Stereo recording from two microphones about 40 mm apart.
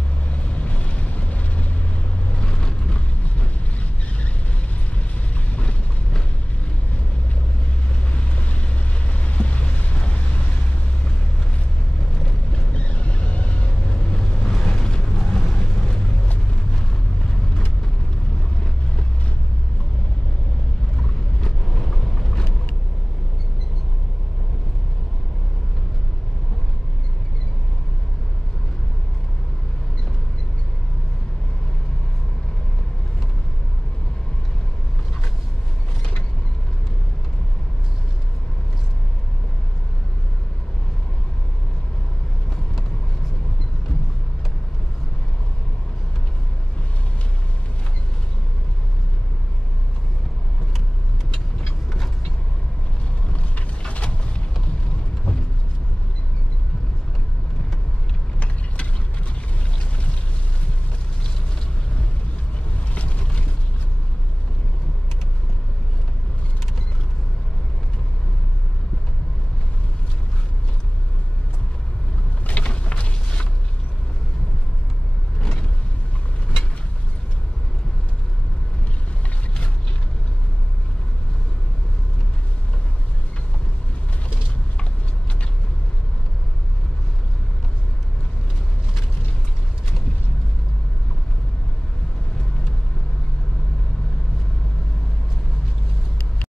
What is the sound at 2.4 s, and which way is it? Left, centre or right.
Vehicle, left.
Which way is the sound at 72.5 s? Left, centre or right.
Left.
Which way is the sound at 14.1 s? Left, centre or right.
Centre.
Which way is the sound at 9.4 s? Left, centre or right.
Left.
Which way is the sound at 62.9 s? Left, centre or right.
Left.